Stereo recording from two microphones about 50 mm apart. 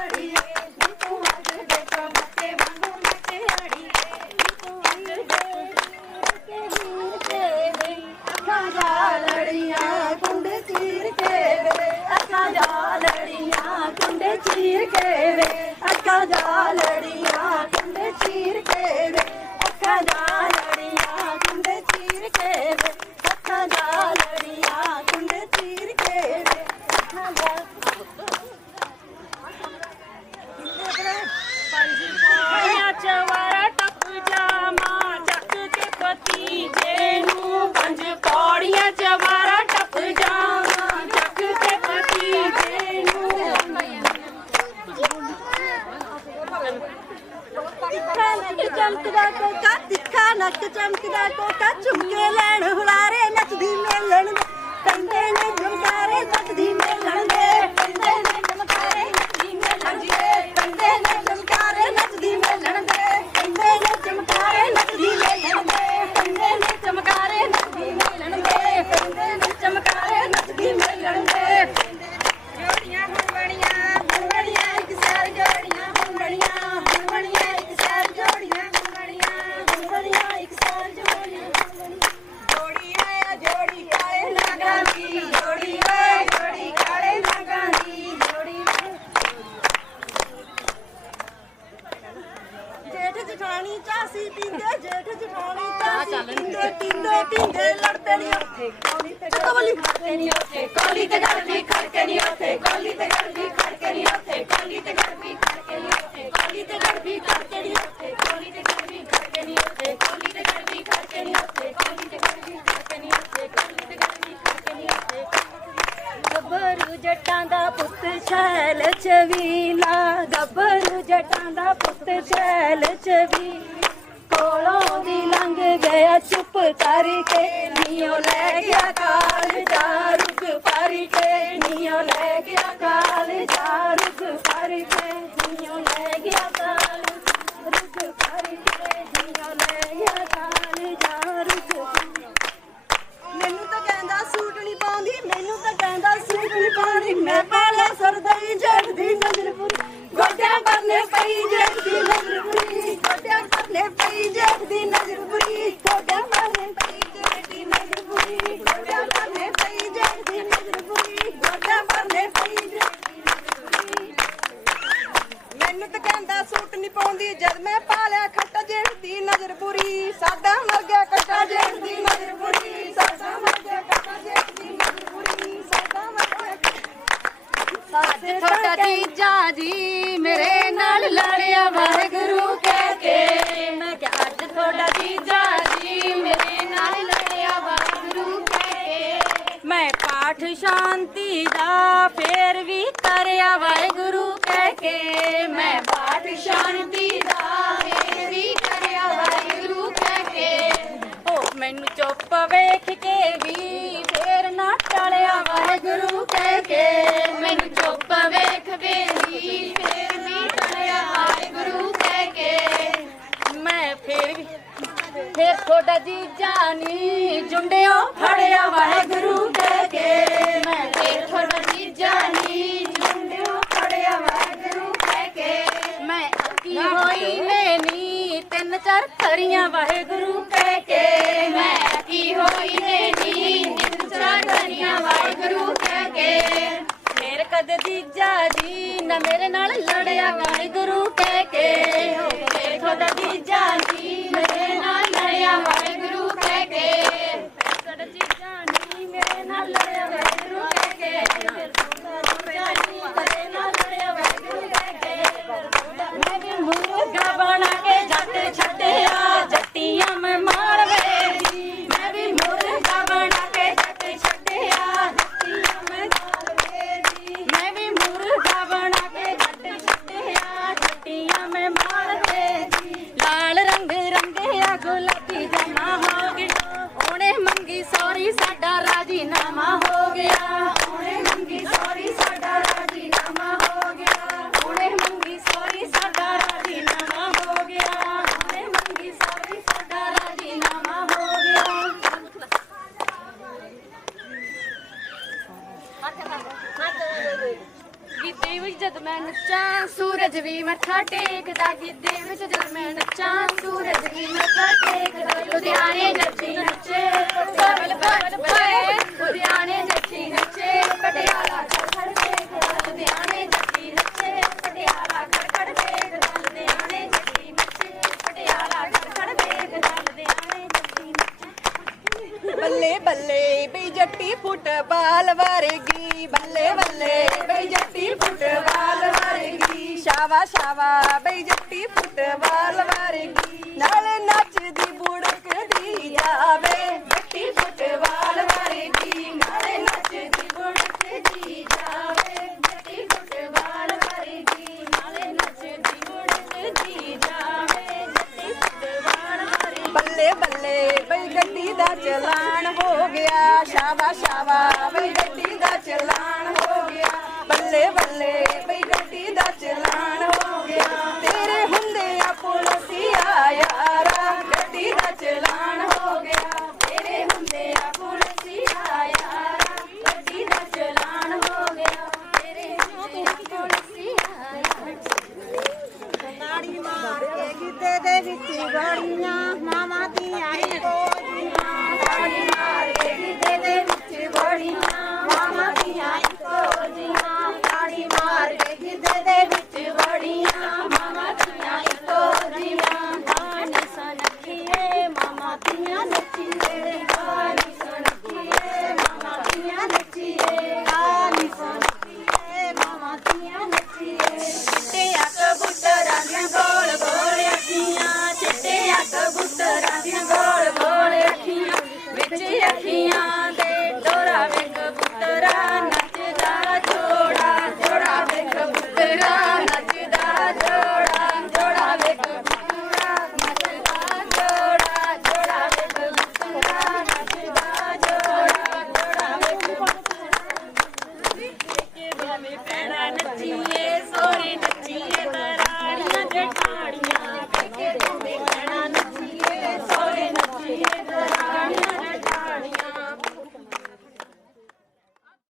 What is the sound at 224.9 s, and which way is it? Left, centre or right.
Hands, centre.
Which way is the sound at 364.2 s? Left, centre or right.
Centre.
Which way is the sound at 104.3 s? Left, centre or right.
Centre.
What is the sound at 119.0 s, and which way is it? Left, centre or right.
Hands, centre.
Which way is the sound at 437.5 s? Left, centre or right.
Centre.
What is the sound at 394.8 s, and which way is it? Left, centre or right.
Run, right.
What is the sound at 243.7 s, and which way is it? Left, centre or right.
Singing, centre.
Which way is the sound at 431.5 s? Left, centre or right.
Centre.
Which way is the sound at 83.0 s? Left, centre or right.
Centre.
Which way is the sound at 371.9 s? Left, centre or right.
Centre.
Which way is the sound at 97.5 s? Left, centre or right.
Centre.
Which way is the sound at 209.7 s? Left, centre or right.
Centre.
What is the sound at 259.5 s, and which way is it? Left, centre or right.
Choir, centre.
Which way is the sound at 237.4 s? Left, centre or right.
Centre.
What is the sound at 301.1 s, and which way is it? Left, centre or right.
Speech, centre.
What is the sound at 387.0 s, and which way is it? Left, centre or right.
Singing, centre.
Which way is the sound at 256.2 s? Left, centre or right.
Centre.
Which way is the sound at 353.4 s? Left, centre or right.
Centre.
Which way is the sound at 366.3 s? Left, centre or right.
Centre.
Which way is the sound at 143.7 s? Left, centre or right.
Centre.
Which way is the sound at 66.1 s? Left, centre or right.
Centre.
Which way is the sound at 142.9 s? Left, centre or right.
Centre.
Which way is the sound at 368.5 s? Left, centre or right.
Centre.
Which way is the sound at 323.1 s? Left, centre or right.
Centre.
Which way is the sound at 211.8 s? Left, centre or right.
Centre.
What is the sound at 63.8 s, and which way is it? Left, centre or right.
Crowd, centre.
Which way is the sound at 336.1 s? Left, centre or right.
Centre.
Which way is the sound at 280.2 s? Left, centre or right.
Centre.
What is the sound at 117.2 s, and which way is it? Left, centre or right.
Music, centre.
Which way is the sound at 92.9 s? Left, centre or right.
Centre.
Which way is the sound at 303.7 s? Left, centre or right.
Centre.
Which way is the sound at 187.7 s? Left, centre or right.
Centre.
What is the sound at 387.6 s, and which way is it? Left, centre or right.
Singing, centre.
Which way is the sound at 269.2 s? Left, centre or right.
Centre.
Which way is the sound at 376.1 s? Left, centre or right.
Centre.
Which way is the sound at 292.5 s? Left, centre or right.
Centre.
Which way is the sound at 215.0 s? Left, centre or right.
Centre.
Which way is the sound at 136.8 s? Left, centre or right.
Centre.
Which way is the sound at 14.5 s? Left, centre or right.
Centre.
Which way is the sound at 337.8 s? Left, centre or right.
Centre.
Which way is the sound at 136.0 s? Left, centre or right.
Centre.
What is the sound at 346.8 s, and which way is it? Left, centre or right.
Clapping, centre.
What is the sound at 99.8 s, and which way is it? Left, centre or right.
Crowd, centre.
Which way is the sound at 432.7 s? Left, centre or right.
Centre.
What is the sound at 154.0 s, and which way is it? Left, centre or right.
Battle cry, centre.